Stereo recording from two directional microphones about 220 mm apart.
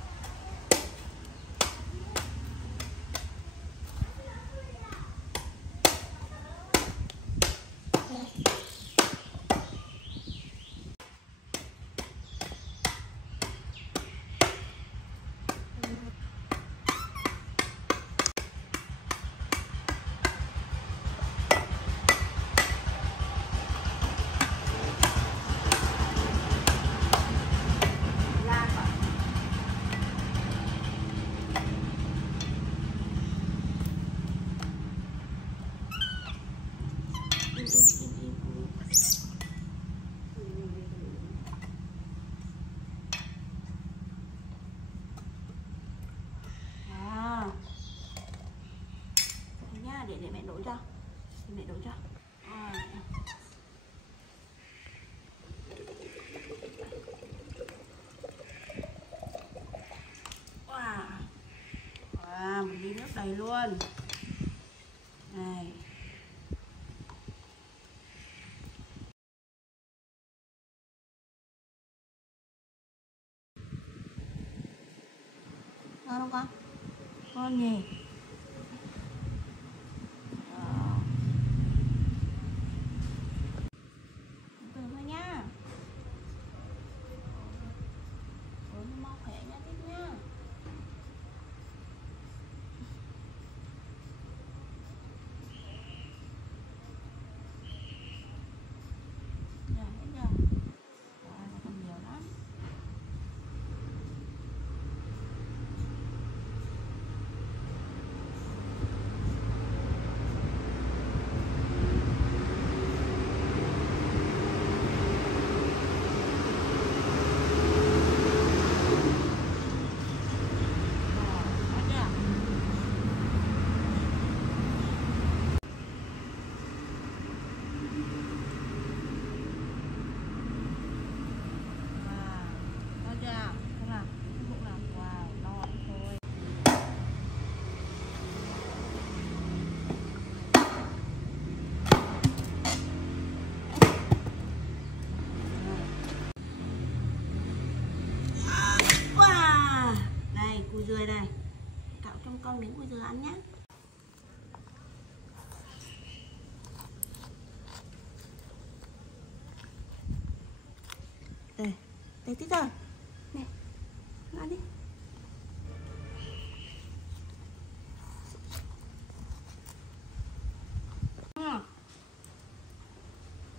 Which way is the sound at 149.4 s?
55° right (ahead or behind).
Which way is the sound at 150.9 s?
50° right (ahead or behind).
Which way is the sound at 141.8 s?
5° left (ahead or behind).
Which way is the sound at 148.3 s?
50° right (ahead or behind).